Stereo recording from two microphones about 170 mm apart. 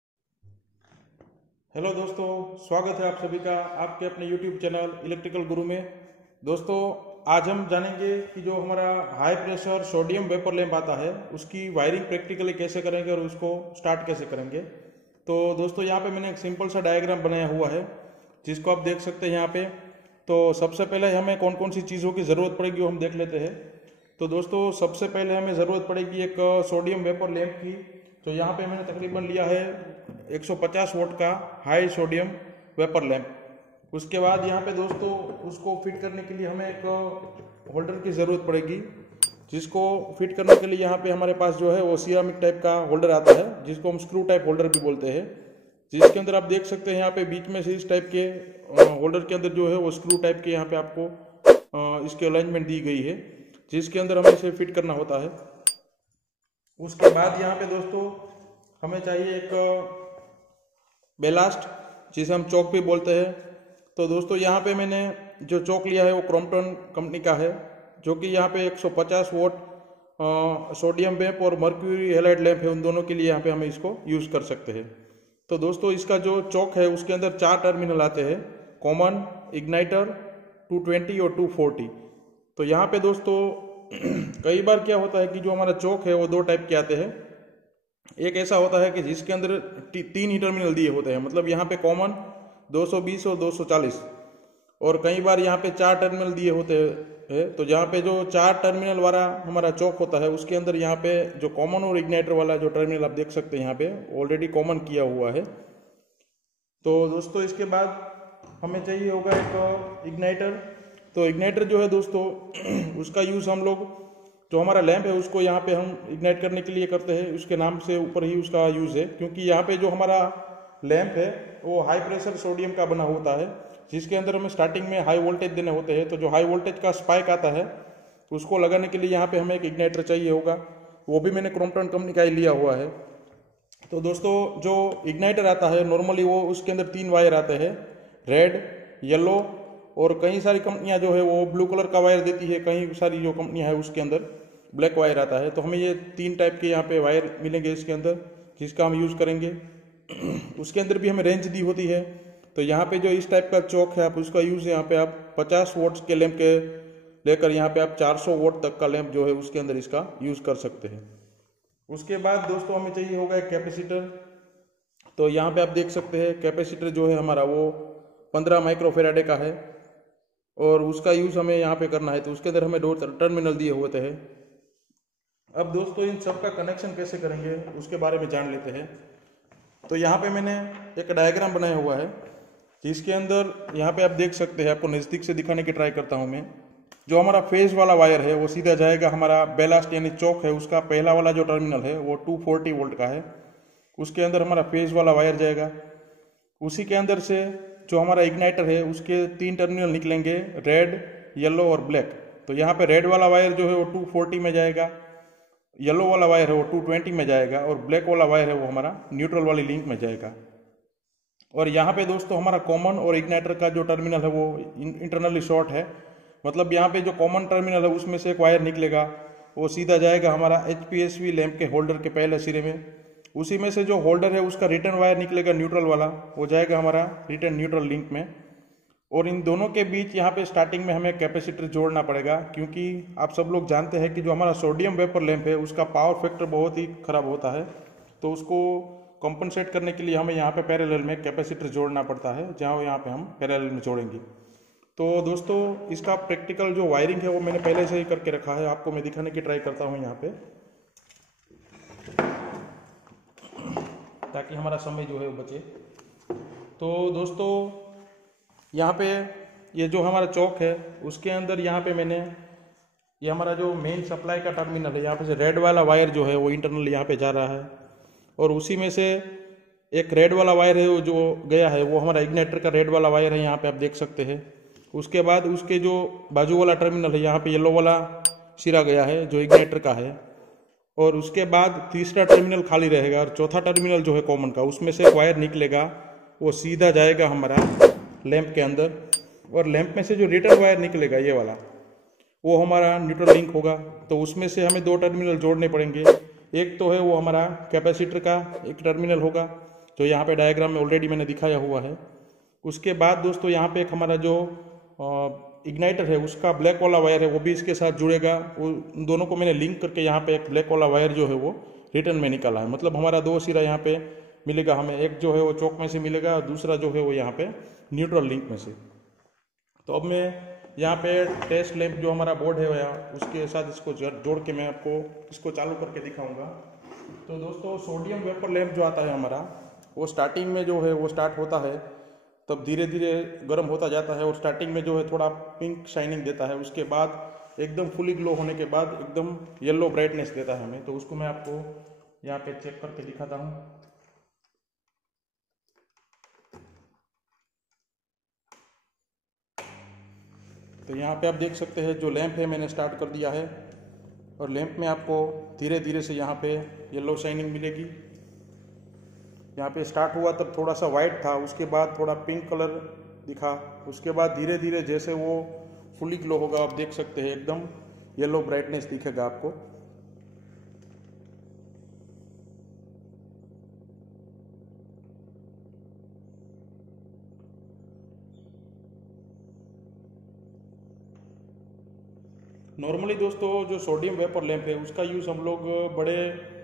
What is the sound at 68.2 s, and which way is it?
A man's voice, 40° right (ahead or behind).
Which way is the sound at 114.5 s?
45° right (ahead or behind).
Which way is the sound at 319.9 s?
50° right (ahead or behind).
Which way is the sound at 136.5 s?
40° right (ahead or behind).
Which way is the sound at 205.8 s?
40° right (ahead or behind).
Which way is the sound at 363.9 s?
20° right (ahead or behind).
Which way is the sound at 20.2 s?
40° right (ahead or behind).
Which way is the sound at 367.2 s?
20° right (ahead or behind).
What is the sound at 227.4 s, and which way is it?
A man's voice, 40° right (ahead or behind).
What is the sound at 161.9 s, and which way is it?
A man's voice, 55° right (ahead or behind).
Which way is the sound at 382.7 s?
45° right (ahead or behind).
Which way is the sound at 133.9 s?
45° right (ahead or behind).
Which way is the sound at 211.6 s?
40° right (ahead or behind).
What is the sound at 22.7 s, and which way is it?
A man's voice, 40° right (ahead or behind).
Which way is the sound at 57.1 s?
60° right (ahead or behind).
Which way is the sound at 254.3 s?
35° right (ahead or behind).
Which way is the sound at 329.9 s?
30° right (ahead or behind).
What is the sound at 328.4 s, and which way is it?
Speech, 55° right (ahead or behind).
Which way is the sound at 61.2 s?
40° right (ahead or behind).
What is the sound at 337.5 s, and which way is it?
A man's voice, 55° right (ahead or behind).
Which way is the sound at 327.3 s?
40° right (ahead or behind).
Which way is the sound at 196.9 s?
40° right (ahead or behind).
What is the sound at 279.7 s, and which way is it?
A man's voice, 45° right (ahead or behind).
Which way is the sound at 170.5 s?
40° right (ahead or behind).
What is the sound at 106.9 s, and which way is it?
A man's voice, 45° right (ahead or behind).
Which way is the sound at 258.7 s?
35° right (ahead or behind).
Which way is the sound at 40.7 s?
40° right (ahead or behind).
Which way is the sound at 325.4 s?
55° right (ahead or behind).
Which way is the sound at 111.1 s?
40° right (ahead or behind).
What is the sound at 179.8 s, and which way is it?
A man's voice, 55° right (ahead or behind).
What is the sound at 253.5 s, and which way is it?
Horse, 30° right (ahead or behind).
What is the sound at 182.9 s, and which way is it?
A man's voice, 45° right (ahead or behind).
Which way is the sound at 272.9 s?
40° right (ahead or behind).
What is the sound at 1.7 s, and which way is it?
Mantra, 45° right (ahead or behind).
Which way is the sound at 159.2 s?
40° right (ahead or behind).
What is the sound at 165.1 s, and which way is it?
A man's voice, 40° right (ahead or behind).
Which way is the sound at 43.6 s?
40° right (ahead or behind).